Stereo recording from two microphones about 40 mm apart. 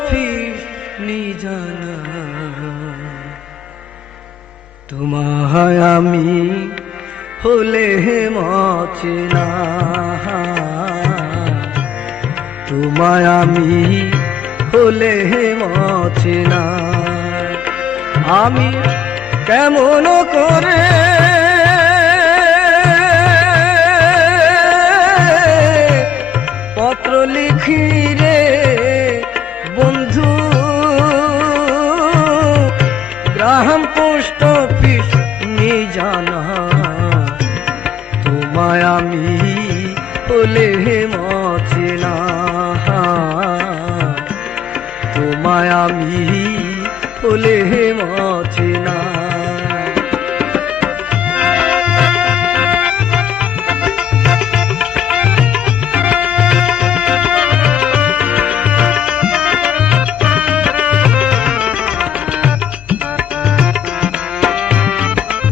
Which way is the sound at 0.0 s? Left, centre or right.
Right.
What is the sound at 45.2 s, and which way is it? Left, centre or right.
Music, right.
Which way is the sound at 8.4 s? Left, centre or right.
Centre.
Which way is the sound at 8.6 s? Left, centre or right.
Right.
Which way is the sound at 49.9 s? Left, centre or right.
Right.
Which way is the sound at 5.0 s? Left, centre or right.
Right.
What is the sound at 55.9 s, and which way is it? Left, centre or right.
Music, right.